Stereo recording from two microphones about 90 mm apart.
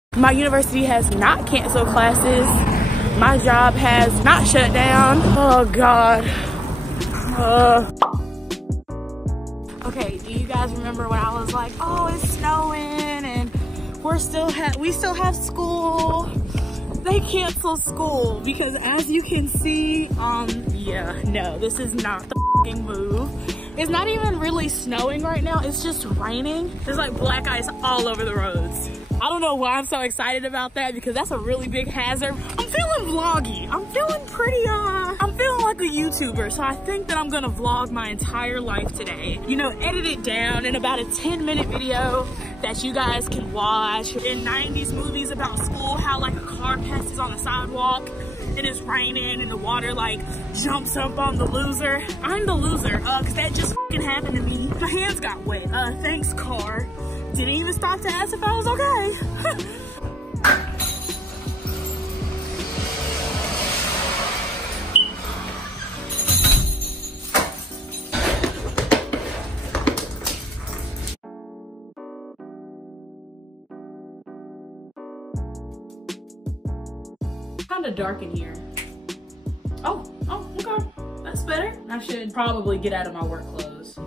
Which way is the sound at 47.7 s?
10° left (ahead or behind).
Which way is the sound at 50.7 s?
25° left (ahead or behind).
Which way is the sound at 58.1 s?
25° left (ahead or behind).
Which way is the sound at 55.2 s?
35° left (ahead or behind).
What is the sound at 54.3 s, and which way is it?
Speech, 35° left (ahead or behind).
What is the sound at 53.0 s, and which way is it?
Speech, 30° left (ahead or behind).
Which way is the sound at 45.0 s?
25° left (ahead or behind).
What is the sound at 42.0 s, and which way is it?
Music, 15° left (ahead or behind).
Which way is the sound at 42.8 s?
Centre (ahead or behind).